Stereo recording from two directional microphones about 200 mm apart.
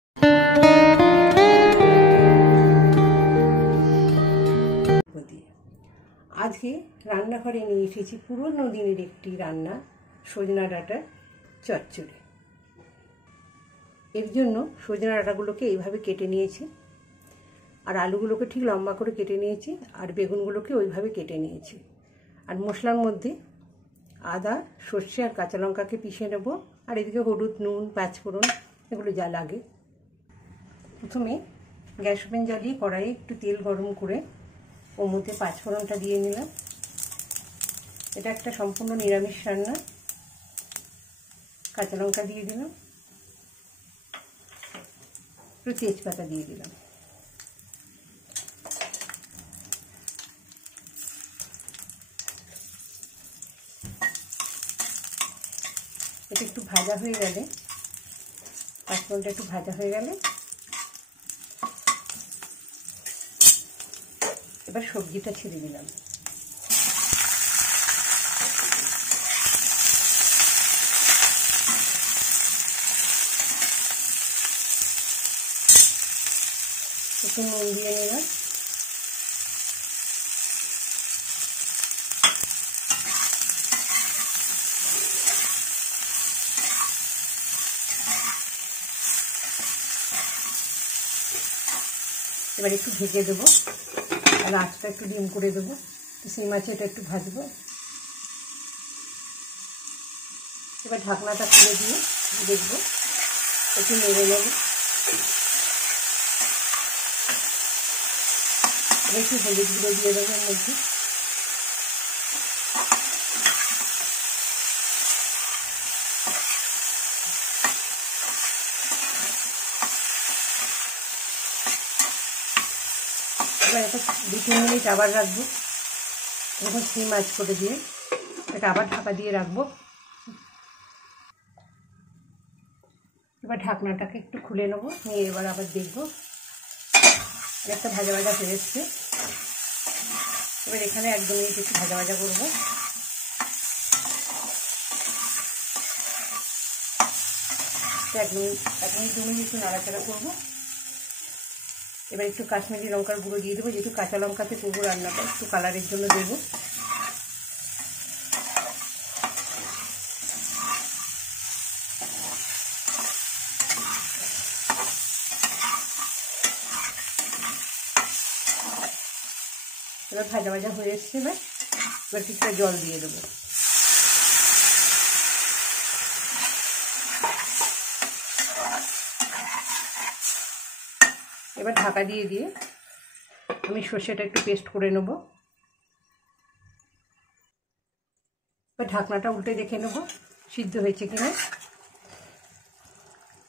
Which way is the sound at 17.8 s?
10° left (ahead or behind).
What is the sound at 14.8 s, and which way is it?
Speech, centre (ahead or behind).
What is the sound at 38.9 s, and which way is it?
Speech, 5° left (ahead or behind).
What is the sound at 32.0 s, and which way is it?
Speech, centre (ahead or behind).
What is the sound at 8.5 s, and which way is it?
A woman's voice, 30° left (ahead or behind).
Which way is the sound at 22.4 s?
Centre (ahead or behind).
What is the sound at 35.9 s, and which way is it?
Speech, 10° left (ahead or behind).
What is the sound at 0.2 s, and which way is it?
Music, centre (ahead or behind).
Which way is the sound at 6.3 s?
30° left (ahead or behind).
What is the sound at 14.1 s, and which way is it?
Speech, 15° left (ahead or behind).